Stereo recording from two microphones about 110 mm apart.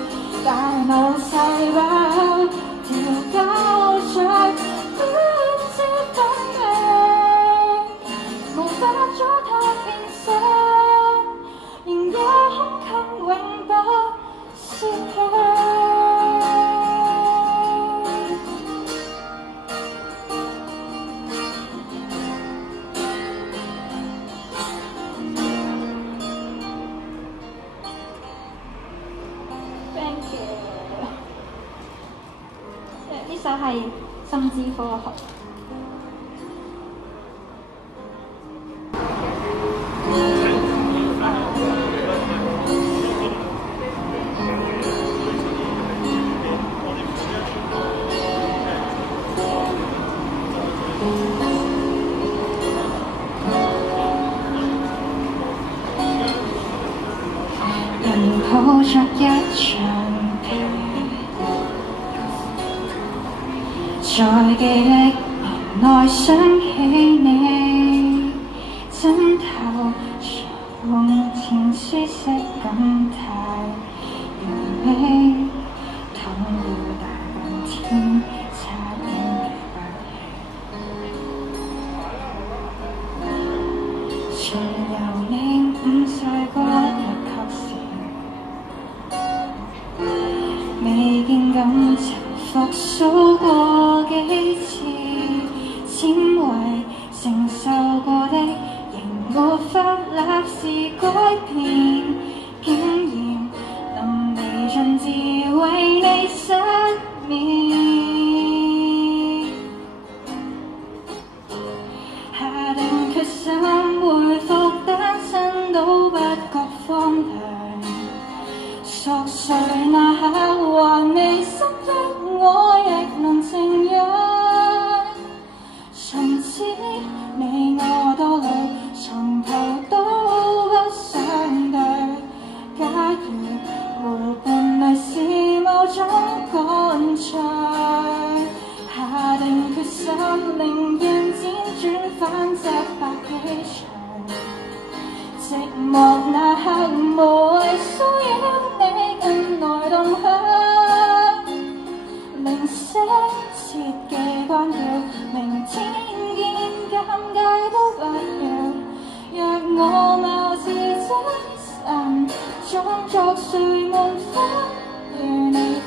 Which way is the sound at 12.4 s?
55° right (ahead or behind).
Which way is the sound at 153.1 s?
45° right (ahead or behind).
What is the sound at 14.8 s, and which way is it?
Music, 50° right (ahead or behind).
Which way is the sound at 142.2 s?
50° right (ahead or behind).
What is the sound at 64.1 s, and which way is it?
Music, 50° right (ahead or behind).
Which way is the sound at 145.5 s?
45° right (ahead or behind).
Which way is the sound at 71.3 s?
55° right (ahead or behind).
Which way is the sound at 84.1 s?
55° right (ahead or behind).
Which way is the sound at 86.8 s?
55° right (ahead or behind).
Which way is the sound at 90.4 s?
55° right (ahead or behind).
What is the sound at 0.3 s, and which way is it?
Music, 50° right (ahead or behind).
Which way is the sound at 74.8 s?
50° right (ahead or behind).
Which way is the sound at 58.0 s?
50° right (ahead or behind).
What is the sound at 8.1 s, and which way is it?
Music, 55° right (ahead or behind).